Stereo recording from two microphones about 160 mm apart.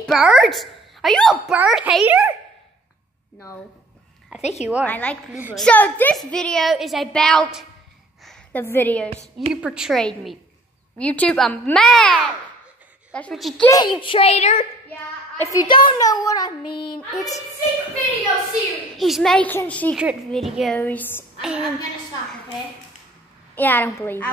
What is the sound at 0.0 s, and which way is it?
A child's voice, centre (ahead or behind).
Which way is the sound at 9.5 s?
5° right (ahead or behind).